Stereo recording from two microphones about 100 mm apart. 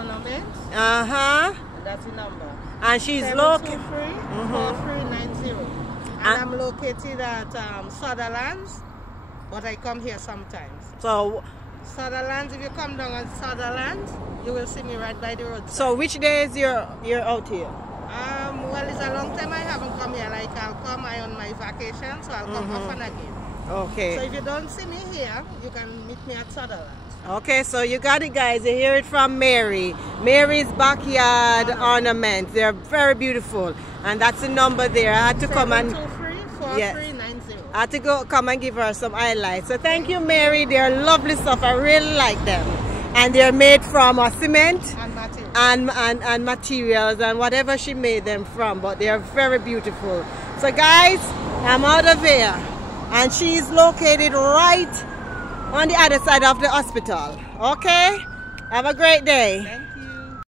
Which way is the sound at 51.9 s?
Centre (ahead or behind).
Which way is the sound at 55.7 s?
10° right (ahead or behind).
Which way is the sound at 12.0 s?
15° left (ahead or behind).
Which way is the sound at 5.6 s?
75° right (ahead or behind).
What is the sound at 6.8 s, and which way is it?
Speech, 35° left (ahead or behind).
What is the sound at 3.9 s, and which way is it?
Speech, 30° left (ahead or behind).